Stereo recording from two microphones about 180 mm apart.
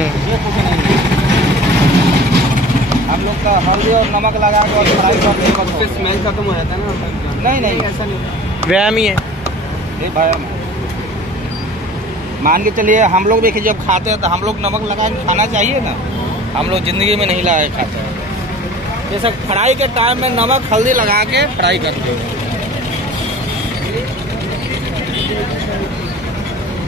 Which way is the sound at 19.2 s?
35° right (ahead or behind).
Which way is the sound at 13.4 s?
50° right (ahead or behind).